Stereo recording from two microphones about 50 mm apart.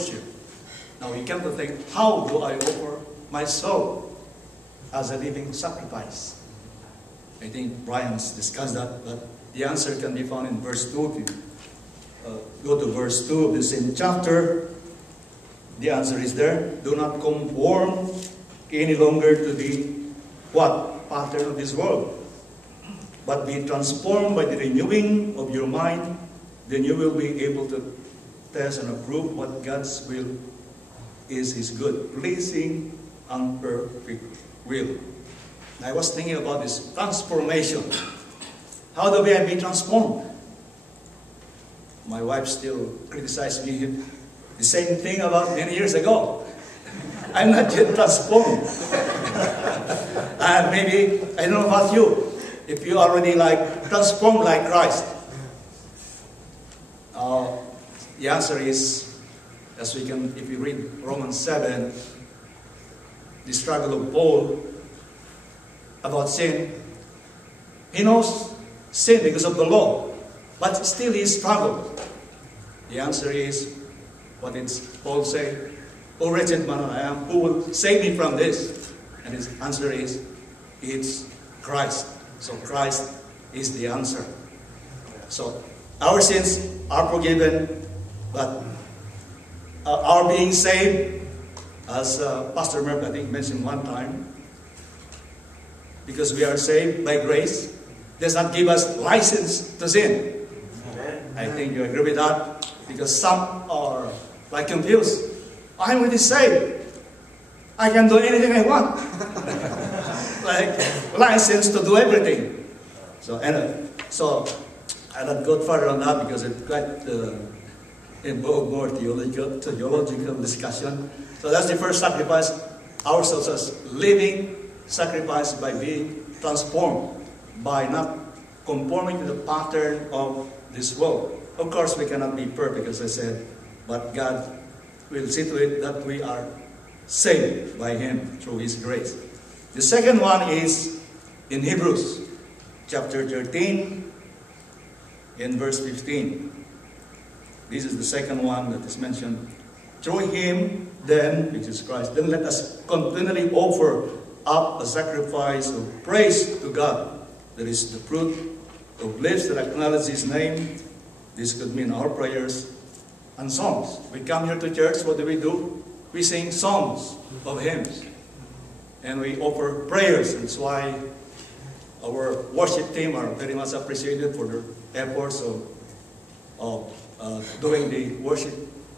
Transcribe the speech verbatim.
Now we come to think, how do I offer my soul as a living sacrifice? I think Brian's discussed that, but the answer can be found in verse two. If you uh, go to verse two of the same chapter, the answer is there. Do not conform any longer to the what? Pattern of this world, but be transformed by the renewing of your mind. Then you will be able to test and approve what God's will is, His good, pleasing, and perfect will. And I was thinking about this transformation. How do we be transformed? My wife still criticized me the same thing about many years ago. I'm not yet transformed. And maybe, I don't know about you, if you already like transformed like Christ. Uh, the answer is, as we can, if we read Romans seven, the struggle of Paul about sin. He knows sin because of the law, but still he struggled. The answer is, what did Paul say? O wretched man I am, who will save me from this? And his answer is, it's Christ. So Christ is the answer. So our sins are forgiven, but uh, our being saved, as uh, Pastor Merv I think mentioned one time, because we are saved by grace, does not give us license to sin. Amen. I think you agree with that, because some are like confused. I'm already saved. I can do anything I want. Like license to do everything. So anyway, so I don't go further on that because it quite uh, involved more theological, theological discussion. So that's the first sacrifice, ourselves as living sacrifice by being transformed, by not conforming to the pattern of this world. Of course, we cannot be perfect, as I said, but God will see to it that we are saved by Him through His grace. The second one is in Hebrews chapter thirteen, in verse fifteen. This is the second one that is mentioned. Through Him, then, which is Christ, then let us continually offer up a sacrifice of praise to God. That is the fruit of lips that acknowledge His name. This could mean our prayers and songs. We come here to church, what do we do? We sing songs of hymns. And we offer prayers. That's why our worship team are very much appreciated for their efforts of, of uh, doing the worship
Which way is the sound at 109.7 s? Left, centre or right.
Right.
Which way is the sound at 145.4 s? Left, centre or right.
Centre.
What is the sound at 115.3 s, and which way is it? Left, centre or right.
A man's voice, centre.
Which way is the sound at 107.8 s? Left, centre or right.
Centre.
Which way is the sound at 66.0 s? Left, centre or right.
Centre.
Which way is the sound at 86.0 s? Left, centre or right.
Centre.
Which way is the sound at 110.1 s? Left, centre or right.
Right.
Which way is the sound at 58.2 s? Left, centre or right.
Centre.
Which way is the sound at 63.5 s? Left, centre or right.
Centre.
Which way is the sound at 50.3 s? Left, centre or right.
Centre.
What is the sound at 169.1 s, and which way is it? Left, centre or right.
A man's voice, centre.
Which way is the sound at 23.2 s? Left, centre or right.
Centre.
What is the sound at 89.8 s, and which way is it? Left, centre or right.
A man's voice, centre.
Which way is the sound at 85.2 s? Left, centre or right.
Centre.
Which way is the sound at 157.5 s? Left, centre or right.
Centre.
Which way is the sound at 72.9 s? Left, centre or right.
Centre.